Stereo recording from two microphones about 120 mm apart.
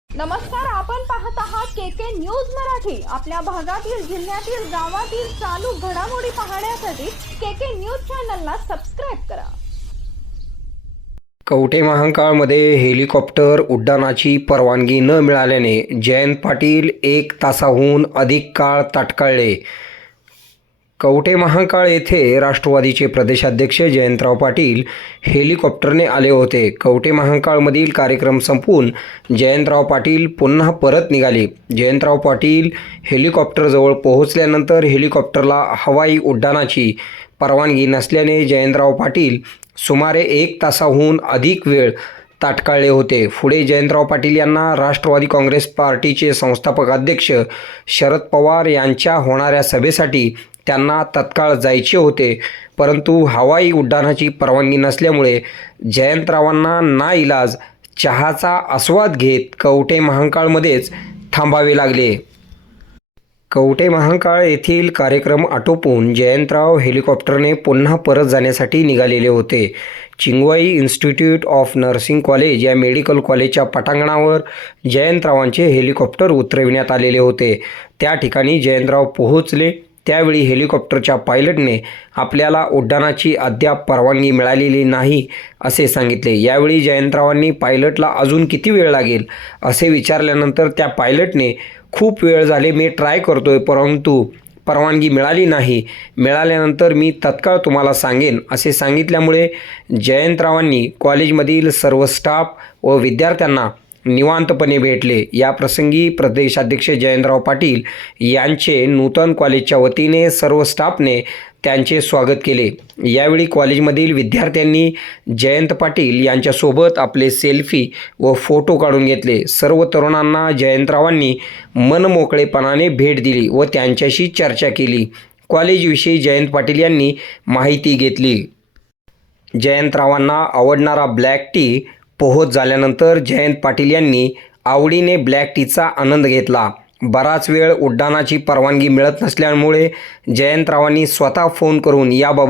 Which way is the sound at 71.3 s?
35° left (ahead or behind).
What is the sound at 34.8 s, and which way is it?
Speech, 35° left (ahead or behind).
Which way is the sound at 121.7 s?
20° left (ahead or behind).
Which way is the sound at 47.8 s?
30° left (ahead or behind).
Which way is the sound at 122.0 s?
30° left (ahead or behind).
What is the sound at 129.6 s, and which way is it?
Speech, 35° left (ahead or behind).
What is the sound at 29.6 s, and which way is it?
Speech, 35° left (ahead or behind).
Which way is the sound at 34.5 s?
25° left (ahead or behind).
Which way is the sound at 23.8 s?
45° left (ahead or behind).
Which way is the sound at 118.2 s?
35° left (ahead or behind).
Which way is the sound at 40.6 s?
50° left (ahead or behind).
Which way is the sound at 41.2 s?
35° left (ahead or behind).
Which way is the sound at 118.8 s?
35° left (ahead or behind).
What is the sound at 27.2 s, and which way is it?
Speech, 20° left (ahead or behind).